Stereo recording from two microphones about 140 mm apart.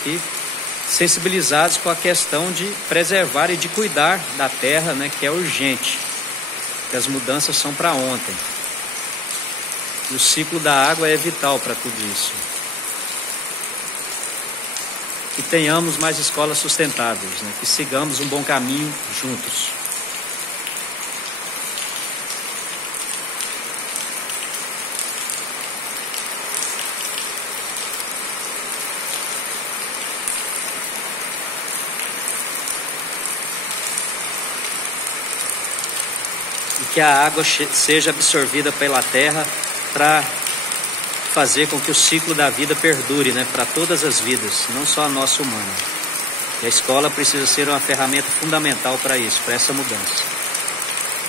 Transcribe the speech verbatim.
e sensibilizados com a questão de preservar e de cuidar da terra, né, que é urgente, que as mudanças são para ontem. E o ciclo da água é vital para tudo isso. Que tenhamos mais escolas sustentáveis, né, que sigamos um bom caminho juntos. Que a água seja absorvida pela terra para fazer com que o ciclo da vida perdure, né, para todas as vidas, não só a nossa humana. E a escola precisa ser uma ferramenta fundamental para isso, para essa mudança.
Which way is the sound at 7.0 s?
5° right (ahead or behind).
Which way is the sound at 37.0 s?
Centre (ahead or behind).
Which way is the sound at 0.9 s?
5° right (ahead or behind).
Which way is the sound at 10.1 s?
Centre (ahead or behind).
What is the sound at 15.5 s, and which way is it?
Speech, centre (ahead or behind).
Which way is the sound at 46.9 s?
10° right (ahead or behind).